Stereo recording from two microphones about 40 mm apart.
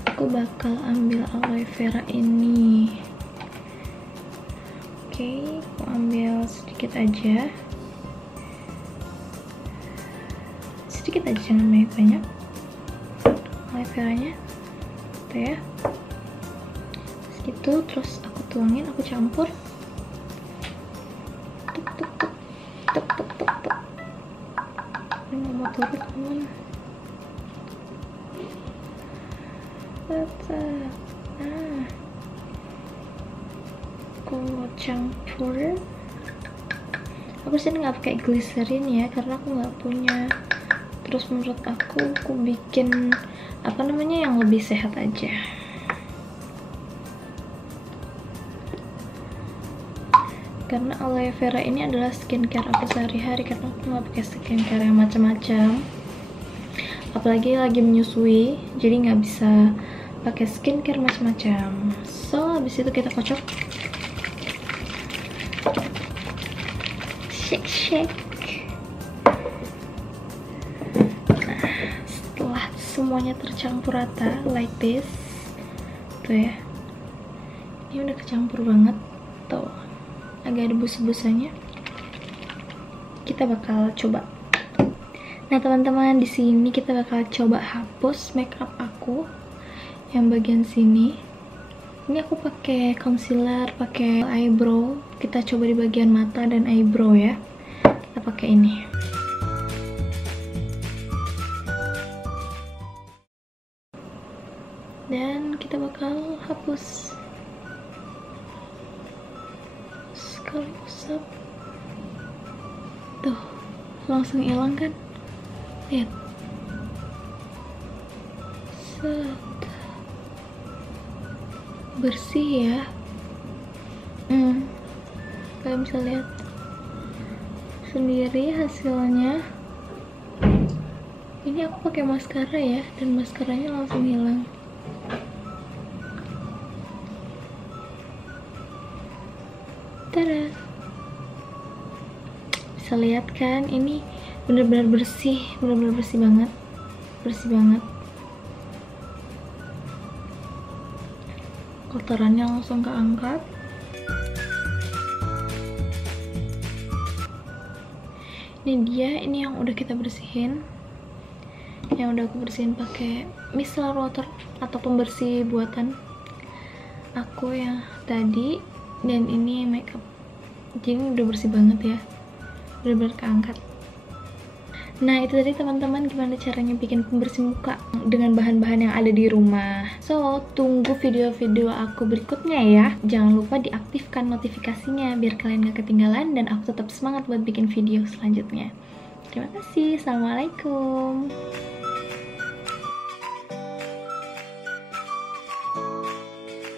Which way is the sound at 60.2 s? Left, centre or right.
Centre.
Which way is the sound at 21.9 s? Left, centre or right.
Centre.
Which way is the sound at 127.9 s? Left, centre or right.
Centre.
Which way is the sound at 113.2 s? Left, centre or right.
Centre.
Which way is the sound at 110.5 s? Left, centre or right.
Centre.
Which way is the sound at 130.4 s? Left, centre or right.
Centre.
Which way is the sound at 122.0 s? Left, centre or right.
Centre.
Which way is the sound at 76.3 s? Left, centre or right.
Centre.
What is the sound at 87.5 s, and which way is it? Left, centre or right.
Speech, centre.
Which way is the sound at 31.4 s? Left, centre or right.
Centre.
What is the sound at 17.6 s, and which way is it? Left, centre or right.
A woman's voice, centre.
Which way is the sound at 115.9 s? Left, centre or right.
Centre.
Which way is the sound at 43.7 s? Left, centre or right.
Centre.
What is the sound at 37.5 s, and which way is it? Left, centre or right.
A woman's voice, centre.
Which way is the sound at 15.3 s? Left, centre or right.
Centre.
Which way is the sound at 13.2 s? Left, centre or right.
Centre.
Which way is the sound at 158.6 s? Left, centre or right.
Centre.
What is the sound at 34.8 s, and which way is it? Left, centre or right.
A woman's voice, centre.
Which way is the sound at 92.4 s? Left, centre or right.
Centre.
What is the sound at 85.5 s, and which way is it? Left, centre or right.
Speech, centre.